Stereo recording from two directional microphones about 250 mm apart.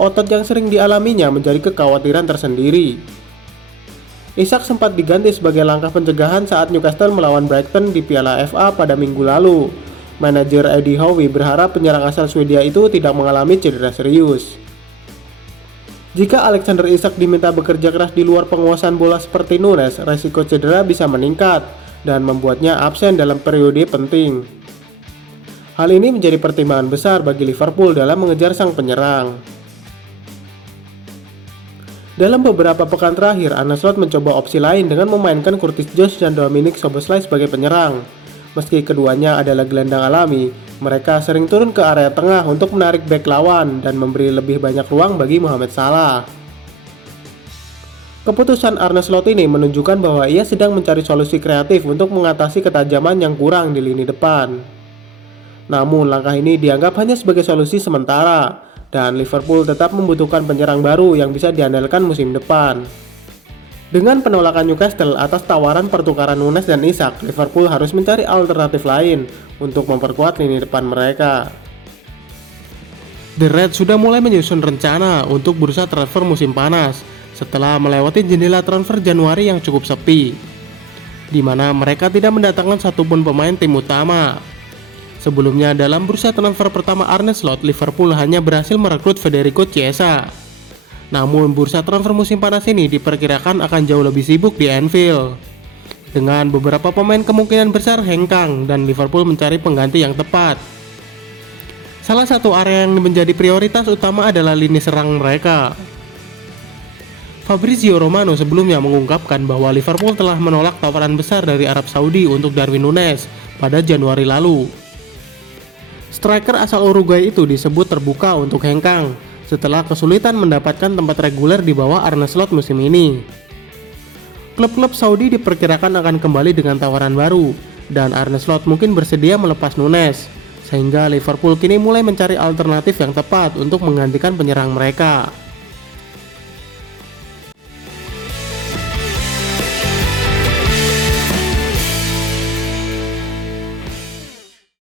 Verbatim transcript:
Otot yang sering dialaminya menjadi kekhawatiran tersendiri. Isak sempat diganti sebagai langkah pencegahan saat Newcastle melawan Brighton di Piala F A pada minggu lalu. Manajer Eddie Howe berharap penyerang asal Swedia itu tidak mengalami cedera serius. Jika Alexander Isak diminta bekerja keras di luar penguasaan bola seperti Nunes, resiko cedera bisa meningkat dan membuatnya absen dalam periode penting. Hal ini menjadi pertimbangan besar bagi Liverpool dalam mengejar sang penyerang. Dalam beberapa pekan terakhir, Arne Slot mencoba opsi lain dengan memainkan Curtis Jones dan Dominic Szoboszlai sebagai penyerang. Meski keduanya adalah gelandang alami, mereka sering turun ke area tengah untuk menarik bek lawan dan memberi lebih banyak ruang bagi Mohamed Salah. Keputusan Arne Slot ini menunjukkan bahwa ia sedang mencari solusi kreatif untuk mengatasi ketajaman yang kurang di lini depan. Namun langkah ini dianggap hanya sebagai solusi sementara, dan Liverpool tetap membutuhkan penyerang baru yang bisa diandalkan musim depan. Dengan penolakan Newcastle atas tawaran pertukaran Nunes dan Isak, Liverpool harus mencari alternatif lain untuk memperkuat lini depan mereka. The Reds sudah mulai menyusun rencana untuk bursa transfer musim panas setelah melewati jendela transfer Januari yang cukup sepi, di mana mereka tidak mendatangkan satupun pemain tim utama. Sebelumnya dalam bursa transfer pertama Arne Slot, Liverpool hanya berhasil merekrut Federico Chiesa. Namun bursa transfer musim panas ini diperkirakan akan jauh lebih sibuk di Anfield, dengan beberapa pemain kemungkinan besar hengkang dan Liverpool mencari pengganti yang tepat. Salah satu area yang menjadi prioritas utama adalah lini serang mereka. Fabrizio Romano sebelumnya mengungkapkan bahwa Liverpool telah menolak tawaran besar dari Arab Saudi untuk Darwin Nunes pada Januari lalu. Striker asal Uruguay itu disebut terbuka untuk hengkang setelah kesulitan mendapatkan tempat reguler di bawah Arne Slot musim ini. Klub-klub Saudi diperkirakan akan kembali dengan tawaran baru, dan Arne Slot mungkin bersedia melepas Nunes, sehingga Liverpool kini mulai mencari alternatif yang tepat untuk menggantikan penyerang mereka.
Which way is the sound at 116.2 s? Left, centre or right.
Right.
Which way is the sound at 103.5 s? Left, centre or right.
Right.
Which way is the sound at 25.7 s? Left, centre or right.
Right.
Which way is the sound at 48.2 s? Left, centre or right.
Right.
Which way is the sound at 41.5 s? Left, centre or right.
Right.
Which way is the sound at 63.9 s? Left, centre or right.
Right.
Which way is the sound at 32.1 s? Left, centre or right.
Right.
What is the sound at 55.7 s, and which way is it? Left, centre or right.
A man's voice, right.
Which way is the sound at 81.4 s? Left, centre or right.
Right.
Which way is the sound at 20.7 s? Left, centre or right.
Right.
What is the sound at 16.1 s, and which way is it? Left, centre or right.
Speech, right.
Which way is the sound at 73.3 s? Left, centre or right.
Right.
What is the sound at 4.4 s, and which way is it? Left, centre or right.
Speech, right.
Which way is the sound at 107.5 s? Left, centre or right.
Right.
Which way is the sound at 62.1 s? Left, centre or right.
Right.